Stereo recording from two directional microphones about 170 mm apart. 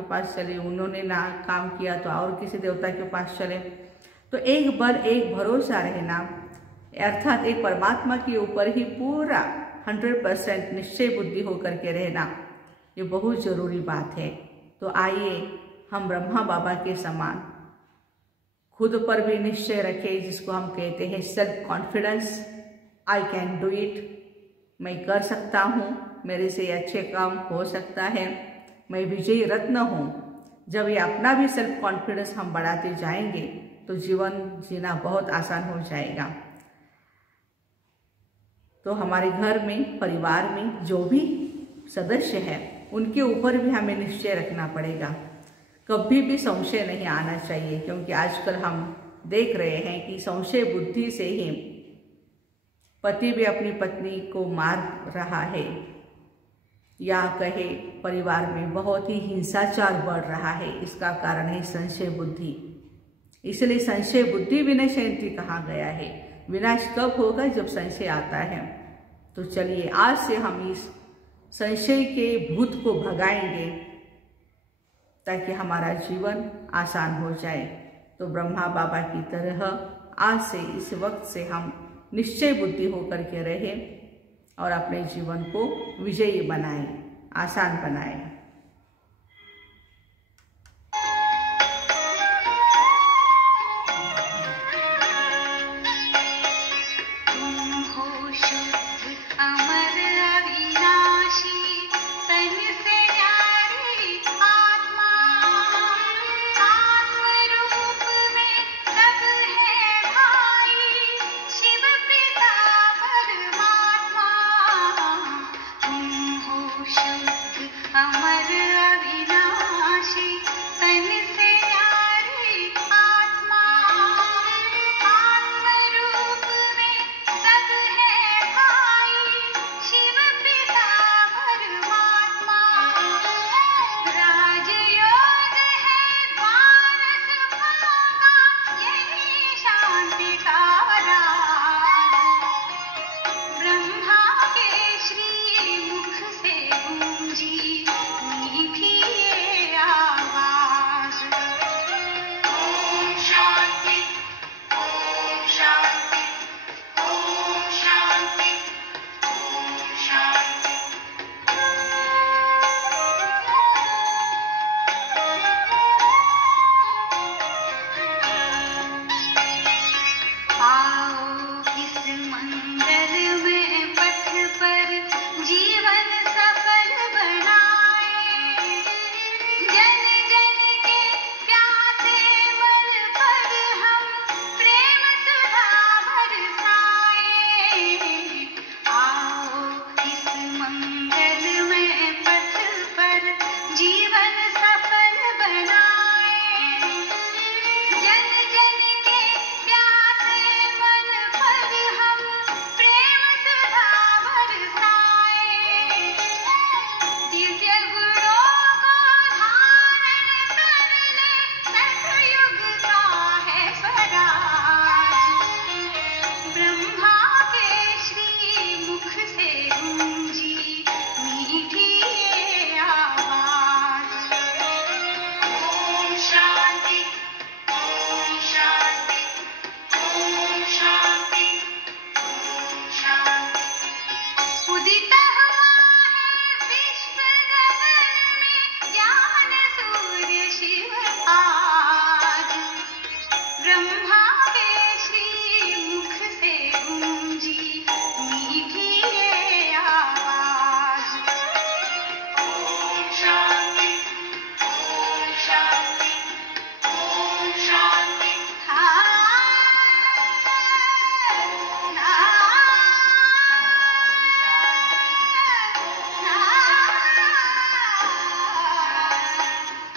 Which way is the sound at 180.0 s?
20° right (ahead or behind).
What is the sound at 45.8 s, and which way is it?
A woman's voice, 10° right (ahead or behind).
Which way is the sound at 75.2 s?
10° right (ahead or behind).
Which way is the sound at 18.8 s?
10° right (ahead or behind).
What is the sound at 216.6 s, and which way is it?
Music, 20° right (ahead or behind).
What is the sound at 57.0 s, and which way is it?
A woman's voice, 10° right (ahead or behind).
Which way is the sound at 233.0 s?
20° right (ahead or behind).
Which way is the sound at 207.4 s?
20° right (ahead or behind).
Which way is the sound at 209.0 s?
20° right (ahead or behind).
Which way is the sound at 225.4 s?
20° right (ahead or behind).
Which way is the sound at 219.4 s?
20° right (ahead or behind).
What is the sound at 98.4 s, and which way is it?
Music, 20° right (ahead or behind).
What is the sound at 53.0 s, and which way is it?
A woman's voice, 10° right (ahead or behind).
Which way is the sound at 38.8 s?
10° right (ahead or behind).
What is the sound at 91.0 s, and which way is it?
Music, 20° right (ahead or behind).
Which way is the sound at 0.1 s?
10° right (ahead or behind).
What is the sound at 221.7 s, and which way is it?
Music, 20° right (ahead or behind).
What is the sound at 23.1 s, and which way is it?
A woman's voice, 10° right (ahead or behind).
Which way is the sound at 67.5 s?
15° right (ahead or behind).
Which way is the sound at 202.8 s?
20° right (ahead or behind).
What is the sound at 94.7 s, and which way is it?
Music, 20° right (ahead or behind).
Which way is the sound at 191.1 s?
20° right (ahead or behind).